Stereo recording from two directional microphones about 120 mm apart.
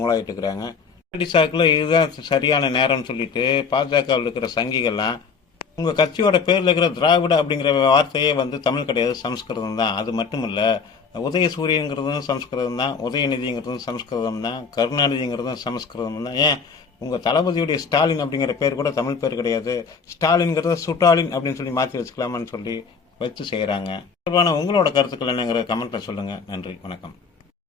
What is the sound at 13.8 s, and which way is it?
Speech, 35° left (ahead or behind).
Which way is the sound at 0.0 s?
30° left (ahead or behind).